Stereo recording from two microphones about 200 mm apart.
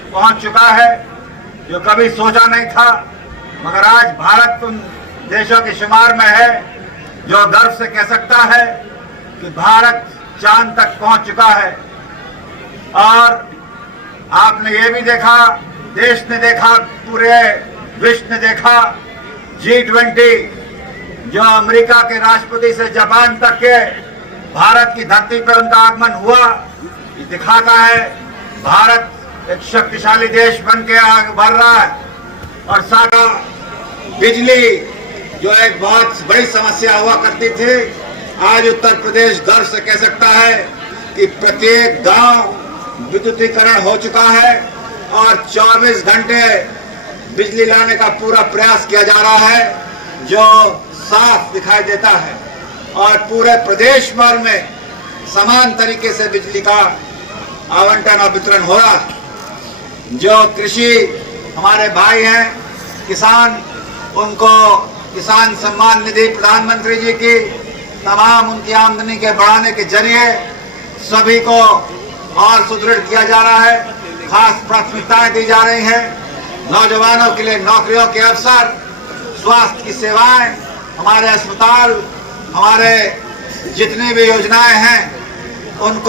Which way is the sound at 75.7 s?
40° left (ahead or behind).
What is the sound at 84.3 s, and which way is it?
A man's voice, 40° left (ahead or behind).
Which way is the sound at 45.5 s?
40° left (ahead or behind).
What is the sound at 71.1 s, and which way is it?
A man's voice, 45° left (ahead or behind).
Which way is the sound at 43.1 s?
35° left (ahead or behind).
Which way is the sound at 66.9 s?
75° left (ahead or behind).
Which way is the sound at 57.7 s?
40° left (ahead or behind).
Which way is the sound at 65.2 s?
40° left (ahead or behind).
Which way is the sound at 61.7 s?
40° left (ahead or behind).